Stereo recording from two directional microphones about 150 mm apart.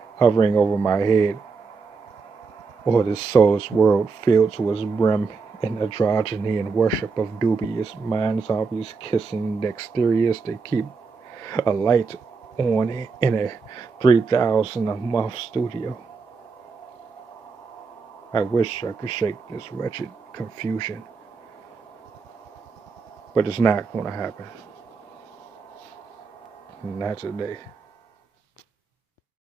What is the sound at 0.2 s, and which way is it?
Speech, 35° left (ahead or behind).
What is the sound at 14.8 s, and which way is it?
Speech, 30° left (ahead or behind).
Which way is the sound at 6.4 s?
15° left (ahead or behind).